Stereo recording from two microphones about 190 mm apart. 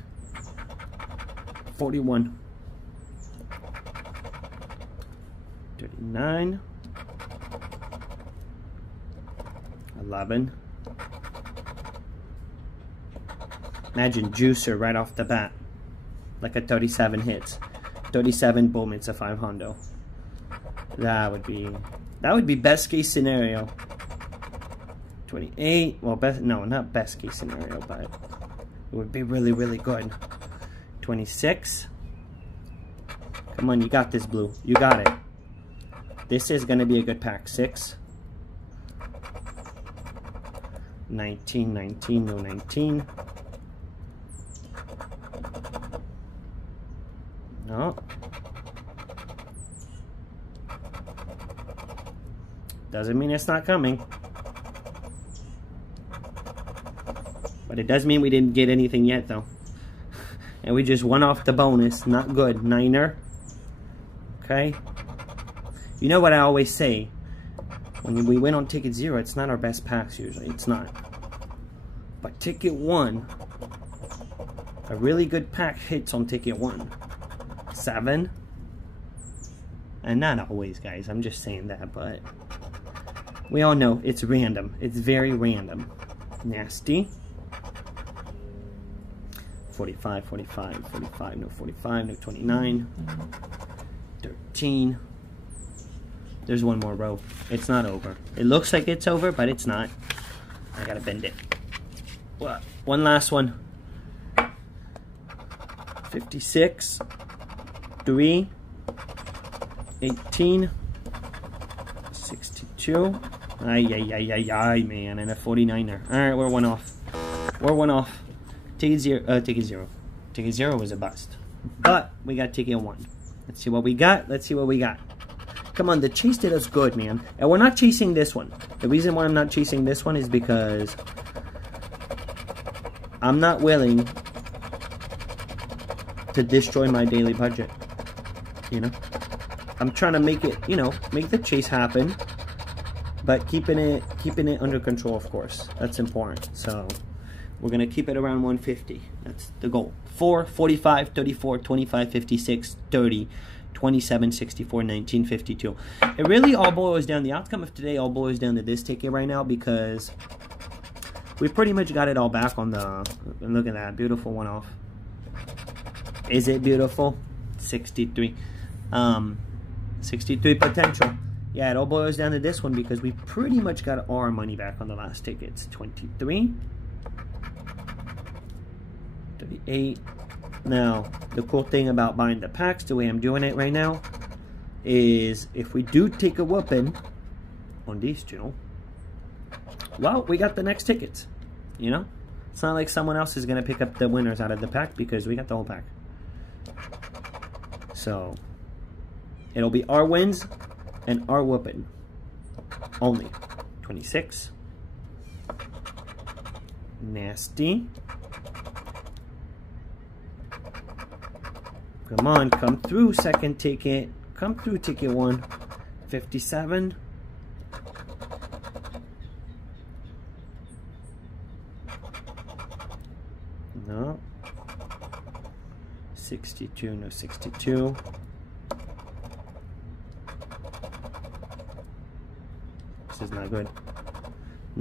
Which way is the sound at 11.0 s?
5° left (ahead or behind).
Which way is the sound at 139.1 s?
Centre (ahead or behind).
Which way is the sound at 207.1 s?
15° left (ahead or behind).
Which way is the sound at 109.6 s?
10° left (ahead or behind).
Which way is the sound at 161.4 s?
10° left (ahead or behind).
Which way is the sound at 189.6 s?
15° left (ahead or behind).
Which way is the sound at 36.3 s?
20° left (ahead or behind).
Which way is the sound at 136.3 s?
15° left (ahead or behind).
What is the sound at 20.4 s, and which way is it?
Pant, 10° left (ahead or behind).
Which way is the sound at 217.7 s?
10° left (ahead or behind).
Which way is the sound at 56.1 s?
5° left (ahead or behind).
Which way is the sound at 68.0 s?
20° left (ahead or behind).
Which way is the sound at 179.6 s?
15° left (ahead or behind).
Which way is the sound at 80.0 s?
Centre (ahead or behind).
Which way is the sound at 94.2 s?
10° left (ahead or behind).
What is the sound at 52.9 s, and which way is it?
Speech, 15° left (ahead or behind).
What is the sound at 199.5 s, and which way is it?
Speech, 15° left (ahead or behind).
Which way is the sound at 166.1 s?
10° left (ahead or behind).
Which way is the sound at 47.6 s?
15° left (ahead or behind).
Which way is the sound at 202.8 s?
10° left (ahead or behind).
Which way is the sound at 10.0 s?
15° left (ahead or behind).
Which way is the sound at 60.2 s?
5° left (ahead or behind).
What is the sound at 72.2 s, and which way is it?
Speech, 15° left (ahead or behind).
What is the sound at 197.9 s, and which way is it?
Speech, 15° left (ahead or behind).